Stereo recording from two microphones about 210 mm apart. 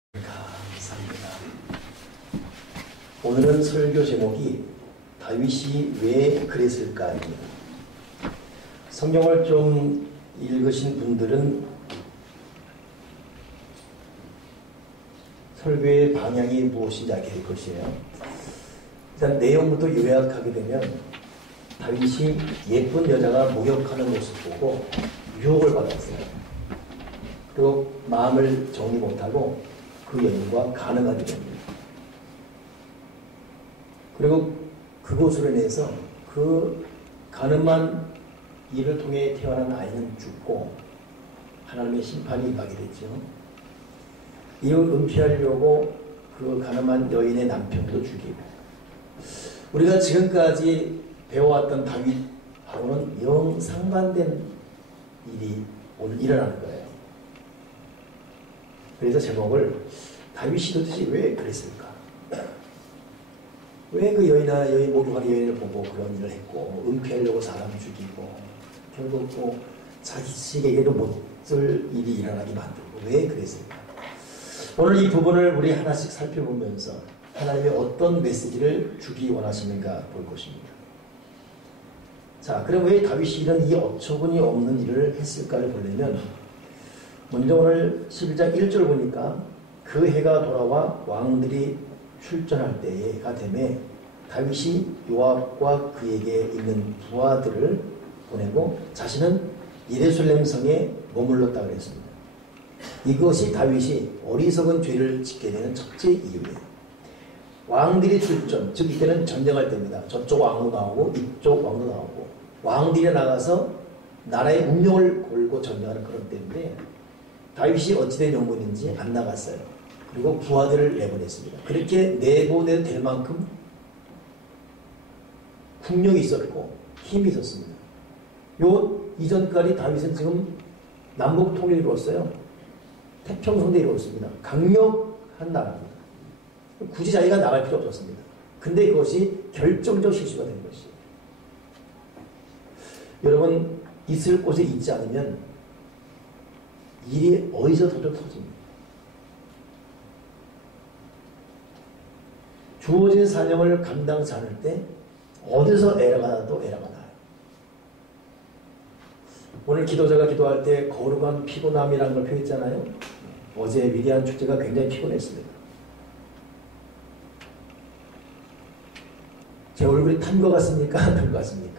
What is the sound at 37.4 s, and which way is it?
A man's voice, centre (ahead or behind).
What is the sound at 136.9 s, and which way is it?
A man's voice, centre (ahead or behind).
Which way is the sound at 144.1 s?
Centre (ahead or behind).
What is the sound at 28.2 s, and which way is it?
A man's voice, centre (ahead or behind).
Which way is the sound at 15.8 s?
Centre (ahead or behind).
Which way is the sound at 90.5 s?
30° right (ahead or behind).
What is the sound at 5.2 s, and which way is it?
A man's voice, centre (ahead or behind).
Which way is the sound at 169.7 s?
Centre (ahead or behind).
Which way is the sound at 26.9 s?
Centre (ahead or behind).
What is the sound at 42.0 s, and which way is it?
A man's voice, centre (ahead or behind).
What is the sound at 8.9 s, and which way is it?
A man's voice, centre (ahead or behind).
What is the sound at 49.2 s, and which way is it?
A man's voice, centre (ahead or behind).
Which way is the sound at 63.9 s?
Centre (ahead or behind).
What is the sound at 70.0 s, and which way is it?
A man's voice, centre (ahead or behind).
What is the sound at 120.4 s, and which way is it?
A man's voice, centre (ahead or behind).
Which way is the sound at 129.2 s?
Centre (ahead or behind).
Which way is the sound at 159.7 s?
Centre (ahead or behind).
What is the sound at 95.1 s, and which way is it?
A man's voice, 35° right (ahead or behind).